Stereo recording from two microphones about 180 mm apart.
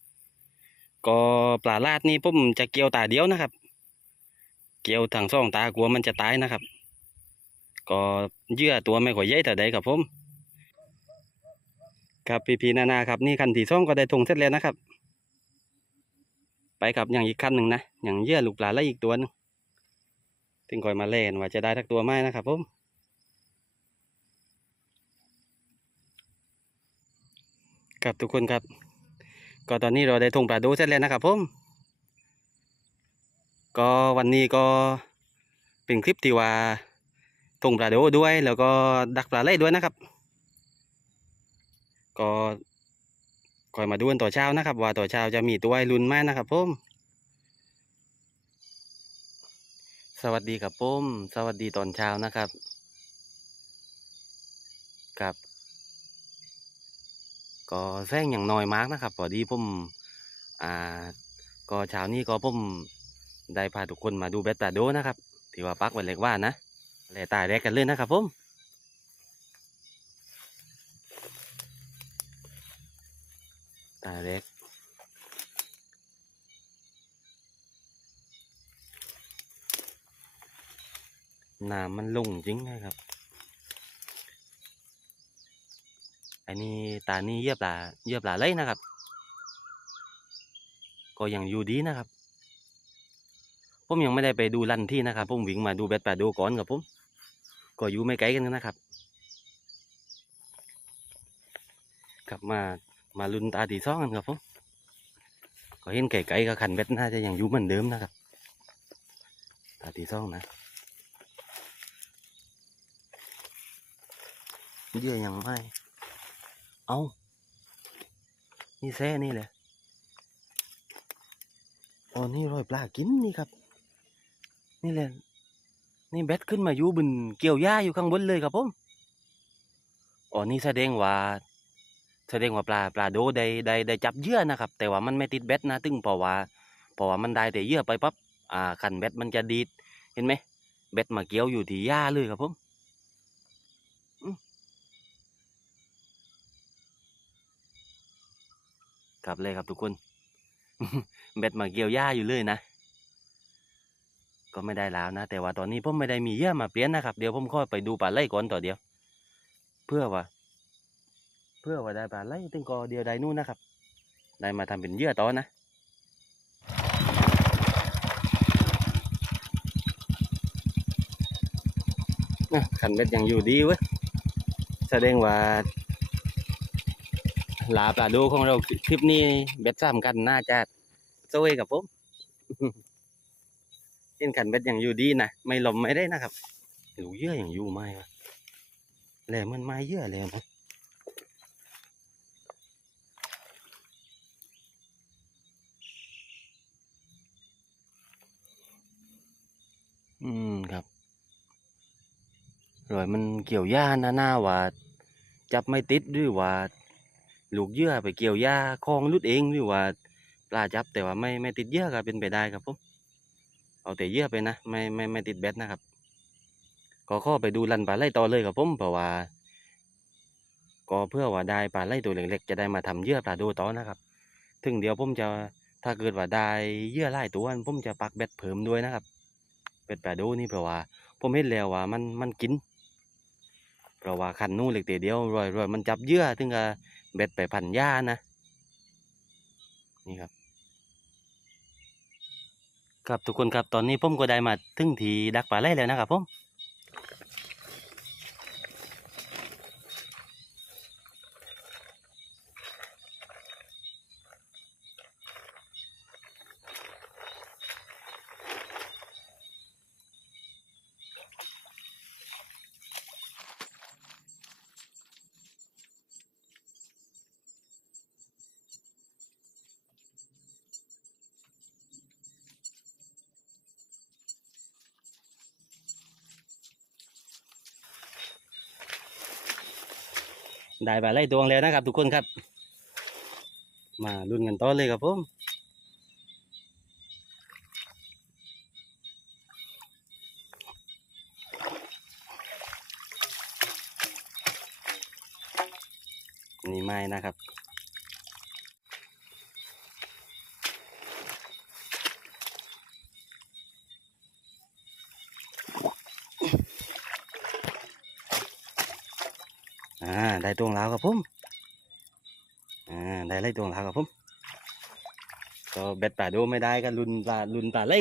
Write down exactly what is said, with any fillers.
ก็ปลาลาดนี่ผมจะเกี่ยวตาเดียวนะครับเกี่ยวทางซ่องตากลัวมันจะตายนะครับก็เยื่อตัวไม่ค่อยใหญ่แต่ใดครับผมครับพี่พีนานาครับนี่คันที่ซ่องก็ได้ทงเสร็จแล้วนะครับไปกับอย่างอีกคันหนึ่งนะอย่างเยื่อลูกปลาแล้วอีกตัวนึงถึงคอยมาเล่นว่าจะได้ทักตัวไหมนะครับผมครับทุกคนครับก็ตอนนี้เราได้ทงปลาดูเสร็จแล้วนะครับผมก็วันนี้ก็เป็นคลิปที่ว่าทงปลาดูด้วยแล้วก็ดักปลาเล่ด้วยนะครับก็คอยมาดูกันต่อเช้านะครับว่าต่อเช้าจะมีตัวไอ้ลุนไหมนะครับผมสวัสดีครับผมสวัสดีตอนเช้านะครับครับก็แซงอย่างน้อยมากนะครับพอดีผมอ่าก็เช้านี้ก็ผมได้พาทุกคนมาดูเบ็ดปลาโดนะครับที่ว่าปักไว้เล็กว่านะแหล่ตายแรกกันเลยนะครับผมตายแรกน้ำมันลงจริงนะครับอันนี้ตานี่เยียบปลาเยียบปลาเลยนะครับก็ยังอยู่ดีนะครับผมยังไม่ได้ไปดูลันที่นะครับผมวิ่งมาดูเบ็ดปลาดูก่อนกับผมก็อยู่ไม่ไกลกันนะครับกลับมามาลุ้นตาตีซ้องกันครับผมก็เห็นไก่ๆกับขันเบ็ดน่าจะยังอยู่เหมือนเดิมนะครับตาตีซ้องนะเดี๋ยวยังไม่เอานี่แซ่นี่แหละอ๋อนี่รอยปลากินนี่ครับนี่แหละนี่เบ็ดขึ้นมาอยู่บนเกี่ยวหญ้าอยู่ข้างบนเลยครับผมอ๋อนี่แสดงว่าแสดงว่าปลาปลาโดได้ได้ได้จับเยื่อนะครับแต่ว่ามันไม่ติดเบ็ดนะตึงเพราะว่าเพราะว่ามันได้แต่เยื่อไปปั๊บอ่าขันเบ็ดมันจะดีดเห็นไหมเบ็ดมาเกี่ยวอยู่ที่หญ้าเลยครับผมกลับเลยครับทุกคน เบ็ดมาเกี่ยวหญ้าอยู่เลยนะก็ไม่ได้แล้วนะแต่ว่าตอนนี้ผมไม่ได้มีเยื่อมาเปลี่ยนนะครับเดี๋ยวผมค่อยไปดูปลาไหลก่อนต่อเดียวเพื่อว่า เพื่อว่าได้ปลาไหลถึงก็เดียวได้นู่นนะครับได้มาทำเป็นเหยื่อต่อนะขันเบ็ดยังอยู่ดีเว้ยแสดงว่าลาปลาดูของเราคลิปนี้เบ็ดซ้ำกันน่าจะโซ่กับผมเล่นขันเบ็ดยังอยู่ดีนะไม่ลมไม่ได้นะครับหรือเยื่อยังอยู่ไหมวะแหลมมันไม้เยื่อแล้วนะอืมครับรอยมันเกี่ยวหญ้าหน้าหน้าว่าจับไม่ติดหรือว่าลูกเยื่อไปเกี่ยวหญ้าคลองลุดเองหรือว่าปลาจับแต่ว่าไม่ไม่ติดเยื่อก็เป็นไปได้ครับผมเอาแต่เยื่อไปนะไม่ไม่ไม่ติดเบ็ดนะครับก็ข้อไปดูลันปลาไหลต่อเลยครับผมเพราะว่าก็เพื่อว่าได้ปลาไหลตัวเล็กๆจะได้มาทำเยื่อปลาดูต่อนะครับถึงเดี๋ยวผมจะถ้าเกิดว่าได้เยื่อไล่ตัวผมจะปักเบ็ดเพิ่มด้วยนะครับเบ็ดปลาดูนี่เพราะว่าผมเห็นแล้วว่ามันมันกินเพราะว่าคันนู้นเล็กเดียวรอยรอยมันจับเยื่อถึงกับเบ็ดไปพันหญ้านะนี่ครับครับทุกคนครับตอนนี้ผมก็ได้มาถึงที่ดักปลาไหลแล้วนะครับผมได้ปลาไหลตัวแล้วนะครับทุกคนครับมาลุ้นกันต่อเลยครับผมนี่ไม้นะครับอ่าได้ตัวแล้วครับผมอ่าได้ไล่ตัวแล้วครับผมก็เบ็ดปลาดูไม่ได้ก็ลุนปลาลุนปลาไหล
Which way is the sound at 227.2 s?
Centre (ahead or behind).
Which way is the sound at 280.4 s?
40° right (ahead or behind).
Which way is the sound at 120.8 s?
25° left (ahead or behind).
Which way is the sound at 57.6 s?
5° left (ahead or behind).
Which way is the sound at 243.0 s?
Centre (ahead or behind).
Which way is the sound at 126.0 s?
Centre (ahead or behind).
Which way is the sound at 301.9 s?
Centre (ahead or behind).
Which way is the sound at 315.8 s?
Centre (ahead or behind).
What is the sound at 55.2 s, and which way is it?
Speech, 10° right (ahead or behind).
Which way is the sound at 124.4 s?
Centre (ahead or behind).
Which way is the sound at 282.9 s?
25° right (ahead or behind).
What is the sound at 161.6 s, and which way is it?
Speech, 10° left (ahead or behind).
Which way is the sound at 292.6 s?
15° right (ahead or behind).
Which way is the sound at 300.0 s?
15° left (ahead or behind).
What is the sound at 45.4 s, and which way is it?
Speech, centre (ahead or behind).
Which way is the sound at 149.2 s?
10° left (ahead or behind).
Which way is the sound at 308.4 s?
15° right (ahead or behind).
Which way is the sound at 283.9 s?
5° left (ahead or behind).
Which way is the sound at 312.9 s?
10° right (ahead or behind).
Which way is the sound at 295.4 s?
10° left (ahead or behind).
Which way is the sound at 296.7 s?
10° right (ahead or behind).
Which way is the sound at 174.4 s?
5° left (ahead or behind).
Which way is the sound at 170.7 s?
5° right (ahead or behind).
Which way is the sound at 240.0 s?
Centre (ahead or behind).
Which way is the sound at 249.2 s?
30° right (ahead or behind).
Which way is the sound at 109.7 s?
15° left (ahead or behind).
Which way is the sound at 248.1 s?
40° right (ahead or behind).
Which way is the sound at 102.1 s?
5° left (ahead or behind).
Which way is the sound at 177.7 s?
30° left (ahead or behind).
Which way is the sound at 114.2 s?
15° left (ahead or behind).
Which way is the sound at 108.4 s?
5° left (ahead or behind).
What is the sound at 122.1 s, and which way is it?
Speech, 25° left (ahead or behind).